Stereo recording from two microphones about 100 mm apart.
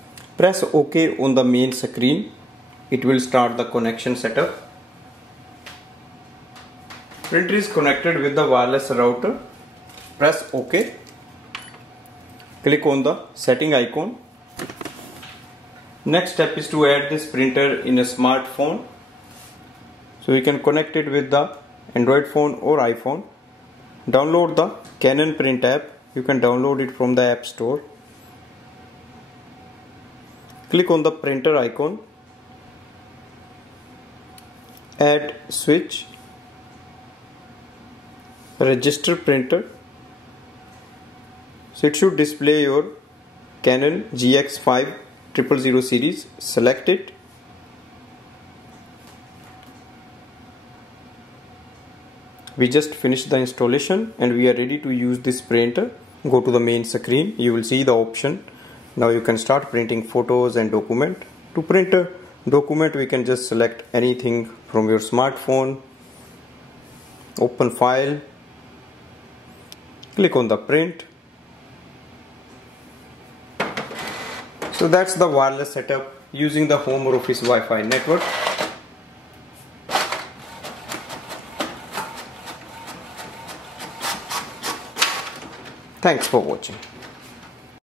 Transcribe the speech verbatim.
Press OK on the main screen. It will start the connection setup. Printer is connected with the wireless router. Press OK. Click on the setting icon. Next step is to add this printer in a smartphone. So you can connect it with the Android phone or iPhone. Download the Canon Print app. You can download it from the App Store. Click on the printer icon. Add switch. Register printer. So it should display your Canon G X five zero zero zero series. Select it. We just finished the installation and we are ready to use this printer. Go to the main screen. You will see the option. Now you can start printing photos and document. To print a document, we can just select anything from your smartphone. Open file. Click on the print. So that's the wireless setup using the home or office Wi-Fi network. Thanks for watching.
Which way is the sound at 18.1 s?
50° left (ahead or behind).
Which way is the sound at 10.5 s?
45° right (ahead or behind).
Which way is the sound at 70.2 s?
35° left (ahead or behind).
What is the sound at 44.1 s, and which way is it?
Speech, 40° left (ahead or behind).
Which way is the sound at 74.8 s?
30° left (ahead or behind).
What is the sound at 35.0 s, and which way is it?
Speech, 40° left (ahead or behind).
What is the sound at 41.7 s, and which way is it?
Speech, 40° left (ahead or behind).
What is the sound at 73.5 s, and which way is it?
Dishes, centre (ahead or behind).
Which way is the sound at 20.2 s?
40° left (ahead or behind).